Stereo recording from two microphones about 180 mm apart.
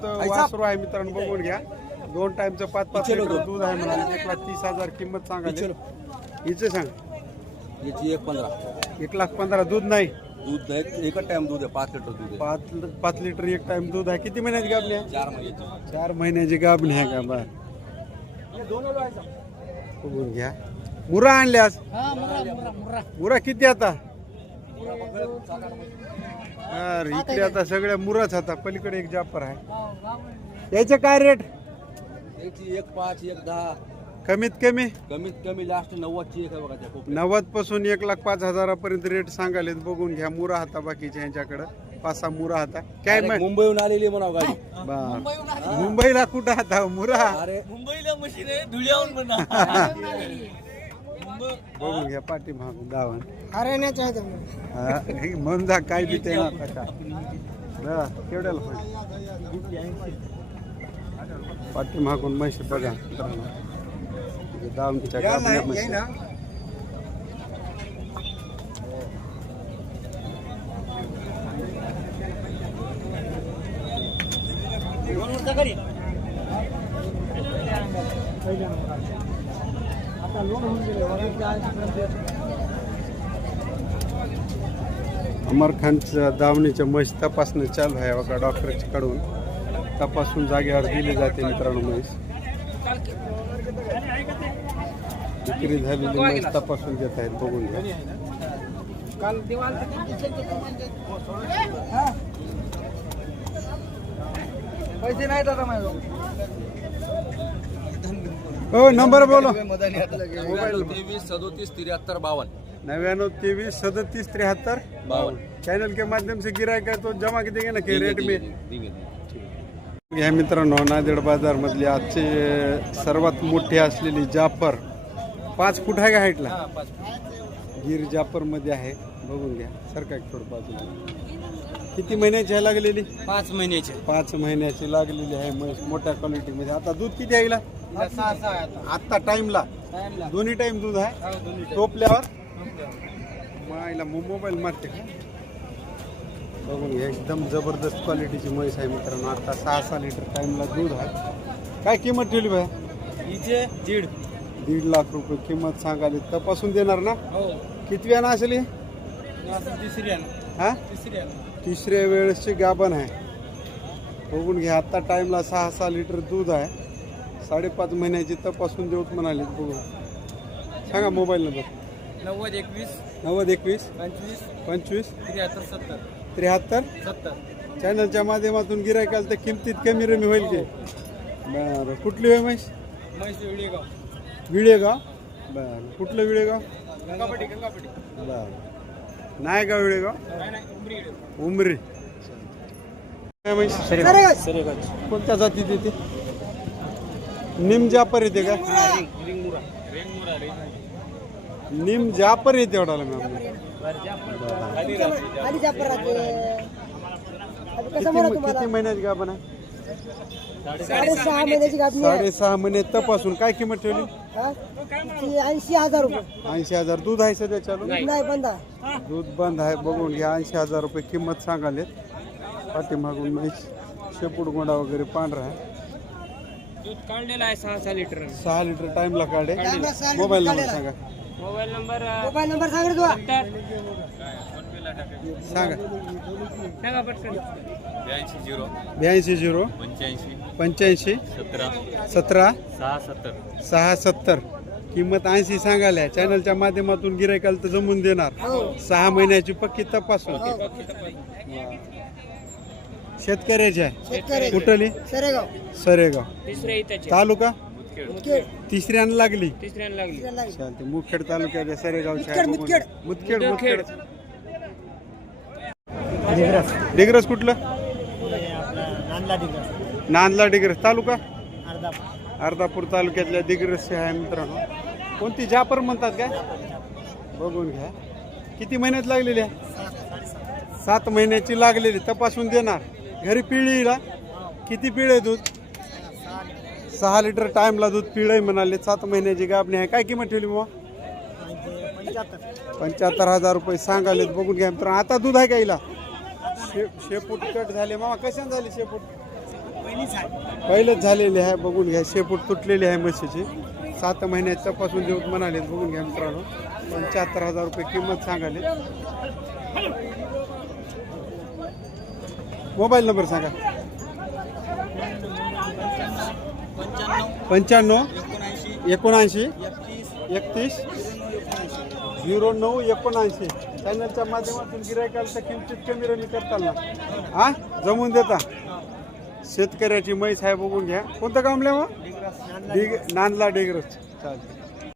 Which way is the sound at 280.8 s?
10° left (ahead or behind).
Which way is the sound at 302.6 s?
5° right (ahead or behind).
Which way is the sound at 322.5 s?
20° left (ahead or behind).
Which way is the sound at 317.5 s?
70° left (ahead or behind).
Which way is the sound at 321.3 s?
35° left (ahead or behind).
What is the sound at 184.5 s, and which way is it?
Speech, 25° left (ahead or behind).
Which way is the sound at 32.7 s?
40° right (ahead or behind).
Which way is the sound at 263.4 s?
70° left (ahead or behind).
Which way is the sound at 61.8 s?
10° left (ahead or behind).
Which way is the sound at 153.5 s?
45° right (ahead or behind).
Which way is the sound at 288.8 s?
5° right (ahead or behind).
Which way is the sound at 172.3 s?
5° right (ahead or behind).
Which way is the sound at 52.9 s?
40° left (ahead or behind).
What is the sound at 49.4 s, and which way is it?
Speech, 15° left (ahead or behind).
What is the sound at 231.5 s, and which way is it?
Speech, 20° left (ahead or behind).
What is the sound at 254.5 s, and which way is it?
Speech, 50° left (ahead or behind).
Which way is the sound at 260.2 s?
40° left (ahead or behind).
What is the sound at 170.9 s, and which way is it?
Speech, 30° left (ahead or behind).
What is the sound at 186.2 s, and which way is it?
Speech, 35° left (ahead or behind).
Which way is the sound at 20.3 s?
20° left (ahead or behind).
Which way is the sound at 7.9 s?
35° right (ahead or behind).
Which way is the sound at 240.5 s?
65° left (ahead or behind).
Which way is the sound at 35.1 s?
30° right (ahead or behind).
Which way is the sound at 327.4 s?
10° left (ahead or behind).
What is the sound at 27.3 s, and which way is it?
Speech, 5° right (ahead or behind).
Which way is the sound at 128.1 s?
5° left (ahead or behind).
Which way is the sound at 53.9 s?
40° left (ahead or behind).